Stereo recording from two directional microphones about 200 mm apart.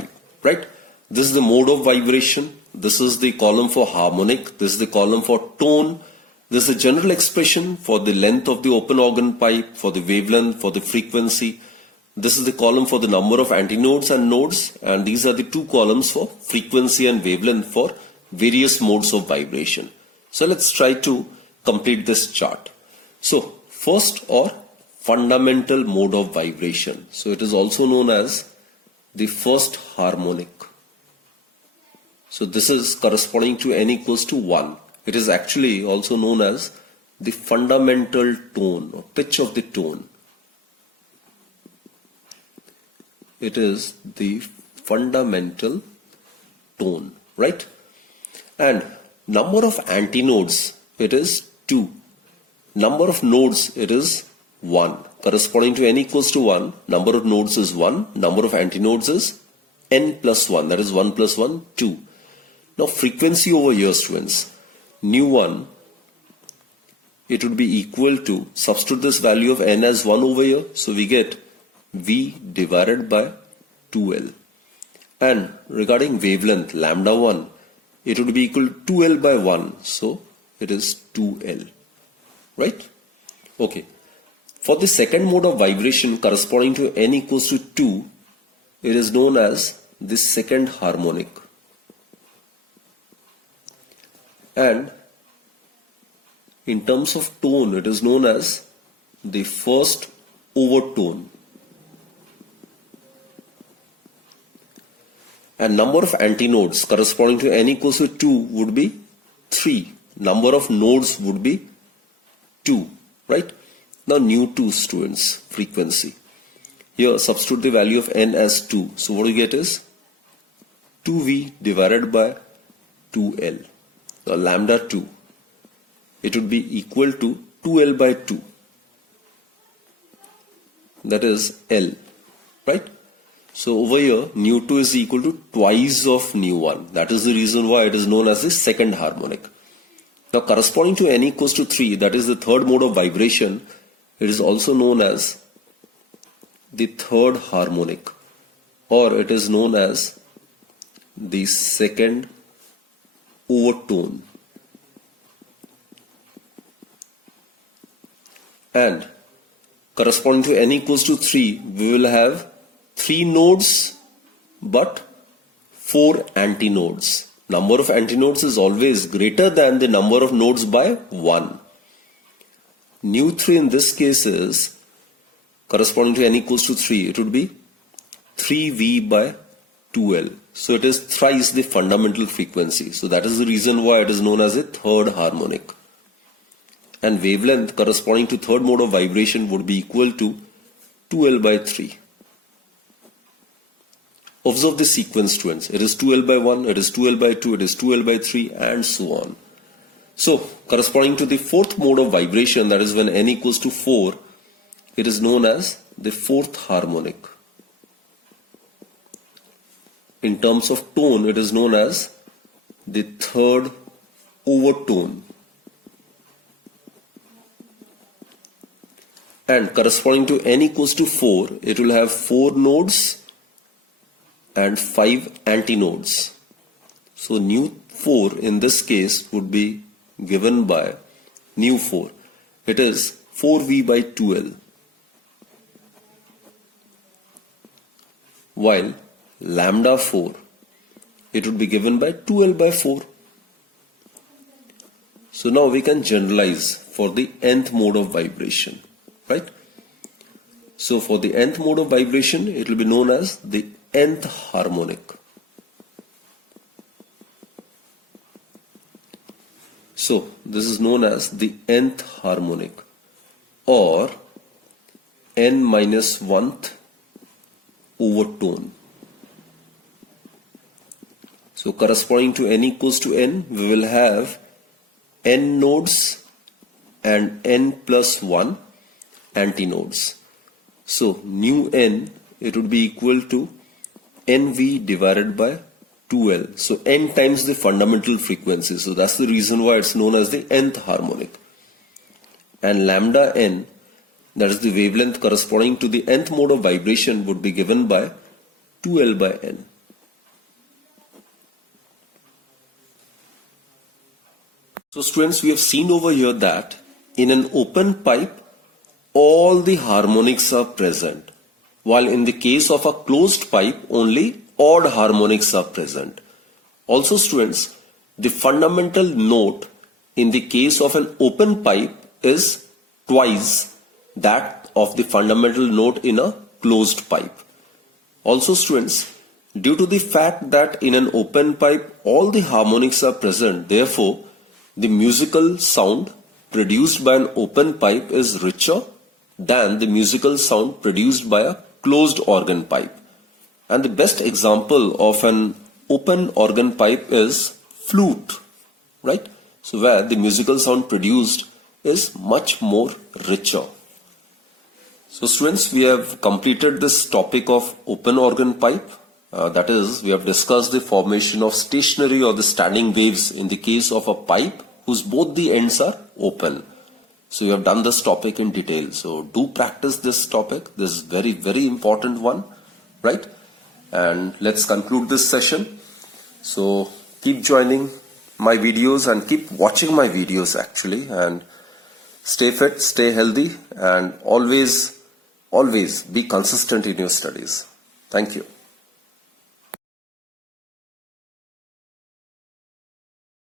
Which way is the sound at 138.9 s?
40° left (ahead or behind).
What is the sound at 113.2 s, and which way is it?
A man's voice, 40° left (ahead or behind).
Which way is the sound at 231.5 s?
45° left (ahead or behind).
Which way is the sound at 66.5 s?
45° left (ahead or behind).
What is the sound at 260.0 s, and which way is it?
Speech, 50° left (ahead or behind).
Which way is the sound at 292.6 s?
45° left (ahead or behind).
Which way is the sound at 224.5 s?
45° left (ahead or behind).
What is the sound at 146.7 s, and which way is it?
Speech, 50° left (ahead or behind).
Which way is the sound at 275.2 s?
45° left (ahead or behind).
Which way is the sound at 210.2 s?
45° left (ahead or behind).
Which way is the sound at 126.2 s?
45° left (ahead or behind).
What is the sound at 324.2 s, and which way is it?
Speech, 35° left (ahead or behind).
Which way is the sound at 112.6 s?
45° left (ahead or behind).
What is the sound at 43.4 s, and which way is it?
Speech, 50° left (ahead or behind).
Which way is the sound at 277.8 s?
45° left (ahead or behind).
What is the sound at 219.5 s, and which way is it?
Speech, 45° left (ahead or behind).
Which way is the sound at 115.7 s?
45° left (ahead or behind).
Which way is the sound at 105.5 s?
40° left (ahead or behind).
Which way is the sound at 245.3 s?
45° left (ahead or behind).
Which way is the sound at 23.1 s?
45° left (ahead or behind).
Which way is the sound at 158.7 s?
40° left (ahead or behind).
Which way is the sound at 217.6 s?
20° left (ahead or behind).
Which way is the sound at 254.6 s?
45° left (ahead or behind).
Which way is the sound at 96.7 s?
50° left (ahead or behind).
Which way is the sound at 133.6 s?
40° left (ahead or behind).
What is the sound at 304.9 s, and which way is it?
Speech, 30° left (ahead or behind).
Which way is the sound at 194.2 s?
45° left (ahead or behind).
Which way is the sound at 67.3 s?
45° left (ahead or behind).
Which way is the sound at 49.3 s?
40° left (ahead or behind).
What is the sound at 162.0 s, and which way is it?
Speech, 45° left (ahead or behind).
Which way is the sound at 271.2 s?
50° left (ahead or behind).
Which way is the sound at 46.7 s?
45° left (ahead or behind).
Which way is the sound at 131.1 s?
45° left (ahead or behind).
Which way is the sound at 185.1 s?
40° left (ahead or behind).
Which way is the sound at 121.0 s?
45° left (ahead or behind).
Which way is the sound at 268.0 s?
50° left (ahead or behind).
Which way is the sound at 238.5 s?
45° left (ahead or behind).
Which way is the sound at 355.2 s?
25° left (ahead or behind).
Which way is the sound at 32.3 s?
50° left (ahead or behind).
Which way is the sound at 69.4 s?
40° left (ahead or behind).